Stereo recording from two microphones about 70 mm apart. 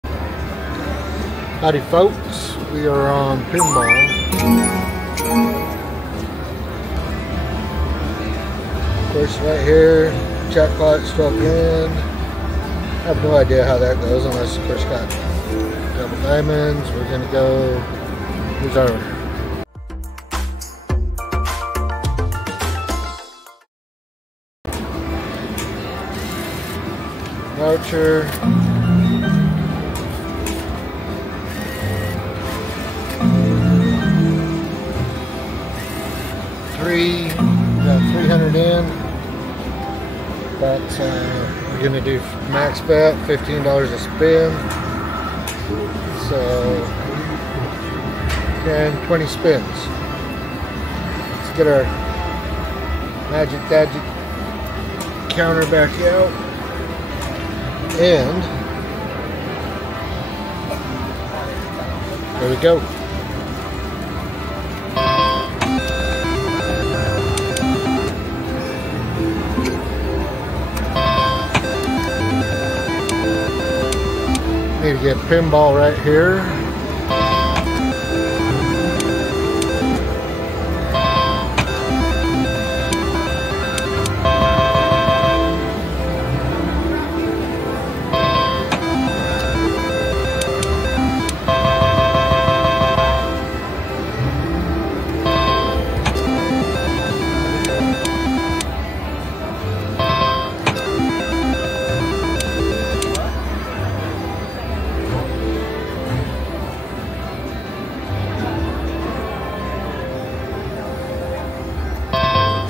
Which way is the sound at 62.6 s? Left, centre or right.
Centre.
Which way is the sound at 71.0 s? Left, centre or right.
Centre.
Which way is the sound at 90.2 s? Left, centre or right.
Centre.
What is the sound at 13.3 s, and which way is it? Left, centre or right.
Speech, centre.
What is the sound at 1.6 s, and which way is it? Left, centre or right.
Speech, centre.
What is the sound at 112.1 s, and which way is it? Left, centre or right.
Music, centre.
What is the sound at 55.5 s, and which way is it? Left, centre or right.
Speech, right.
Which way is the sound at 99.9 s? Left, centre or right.
Centre.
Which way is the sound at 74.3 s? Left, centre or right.
Centre.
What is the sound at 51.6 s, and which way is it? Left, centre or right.
Speech, centre.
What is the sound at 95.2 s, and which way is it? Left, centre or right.
Music, centre.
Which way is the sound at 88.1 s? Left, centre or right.
Centre.